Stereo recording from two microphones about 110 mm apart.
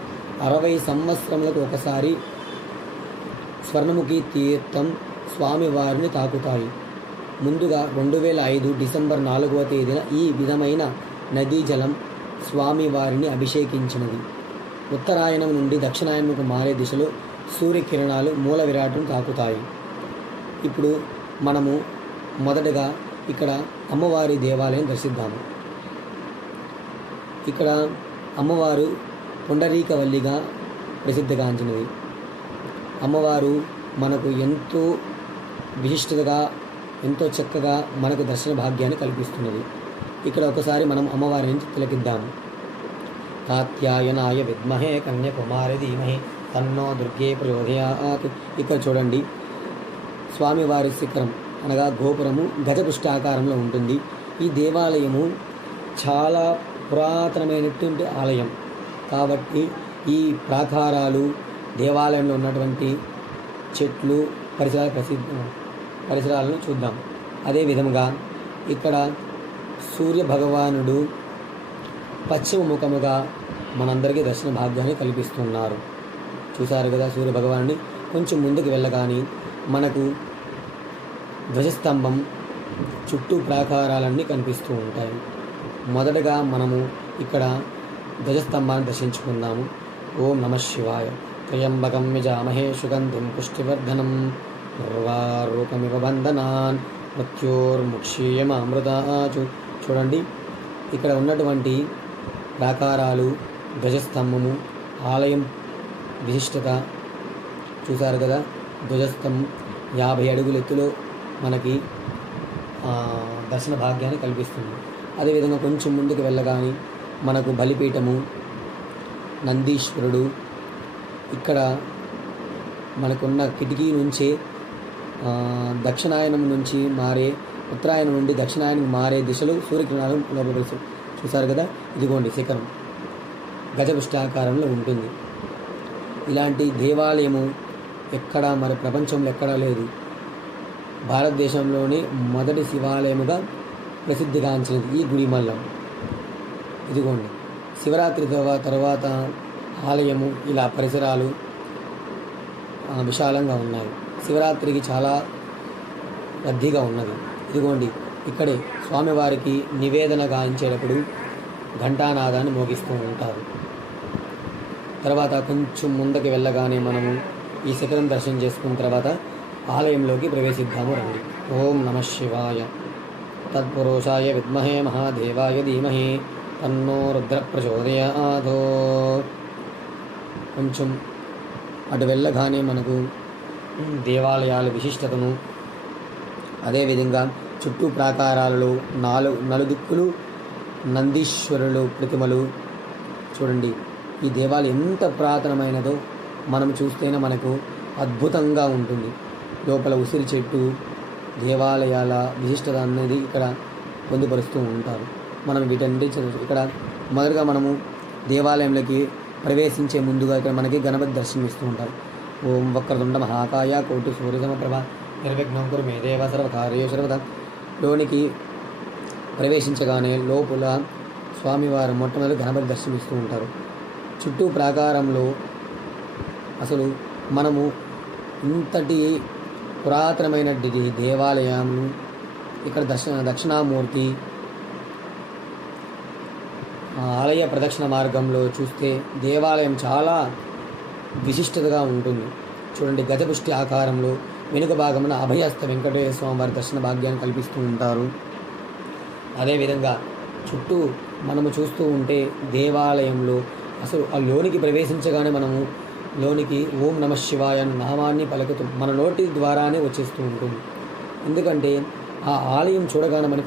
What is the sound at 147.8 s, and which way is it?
Speech, 50° right (ahead or behind).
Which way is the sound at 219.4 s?
45° right (ahead or behind).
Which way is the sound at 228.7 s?
45° right (ahead or behind).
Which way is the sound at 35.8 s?
55° right (ahead or behind).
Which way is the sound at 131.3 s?
40° right (ahead or behind).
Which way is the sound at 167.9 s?
55° right (ahead or behind).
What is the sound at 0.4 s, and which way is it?
Speech, 60° right (ahead or behind).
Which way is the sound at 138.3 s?
50° right (ahead or behind).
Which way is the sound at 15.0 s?
55° right (ahead or behind).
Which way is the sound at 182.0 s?
40° right (ahead or behind).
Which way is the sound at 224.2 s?
45° right (ahead or behind).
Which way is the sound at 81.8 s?
60° right (ahead or behind).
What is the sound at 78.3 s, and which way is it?
Speech, 55° right (ahead or behind).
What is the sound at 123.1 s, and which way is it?
Speech, 50° right (ahead or behind).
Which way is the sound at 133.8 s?
55° right (ahead or behind).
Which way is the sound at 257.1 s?
60° right (ahead or behind).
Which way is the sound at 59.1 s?
55° right (ahead or behind).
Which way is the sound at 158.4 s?
50° right (ahead or behind).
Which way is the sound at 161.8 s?
60° right (ahead or behind).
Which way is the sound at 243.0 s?
50° right (ahead or behind).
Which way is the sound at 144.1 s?
50° right (ahead or behind).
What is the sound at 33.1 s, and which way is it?
Speech, 50° right (ahead or behind).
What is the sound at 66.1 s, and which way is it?
Speech, 55° right (ahead or behind).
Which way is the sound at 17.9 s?
60° right (ahead or behind).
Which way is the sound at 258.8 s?
60° right (ahead or behind).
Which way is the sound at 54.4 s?
50° right (ahead or behind).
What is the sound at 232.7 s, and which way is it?
Speech, 45° right (ahead or behind).